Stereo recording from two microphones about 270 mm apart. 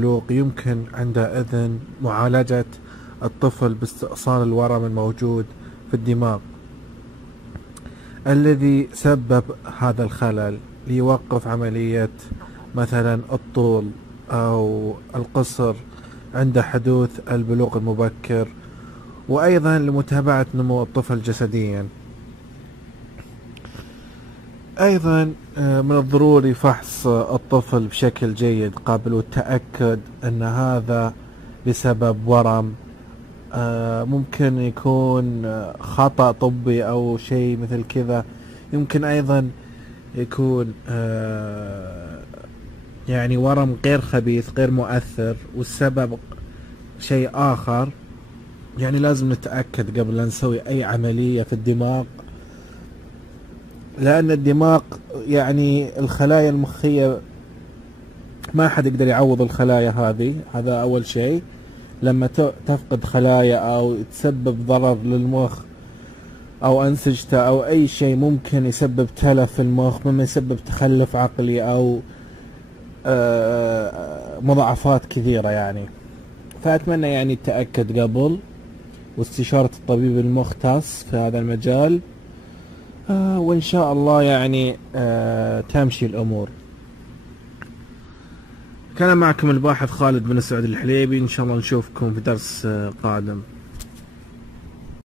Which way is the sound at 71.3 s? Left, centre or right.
Centre.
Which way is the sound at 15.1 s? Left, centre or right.
Right.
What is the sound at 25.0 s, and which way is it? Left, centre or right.
Speech, right.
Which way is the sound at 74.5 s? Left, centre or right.
Centre.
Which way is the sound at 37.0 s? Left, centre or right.
Centre.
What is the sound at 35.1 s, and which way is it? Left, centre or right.
Speech, centre.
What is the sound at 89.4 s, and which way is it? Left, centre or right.
Speech, left.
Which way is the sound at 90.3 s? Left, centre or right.
Centre.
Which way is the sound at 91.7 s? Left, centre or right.
Left.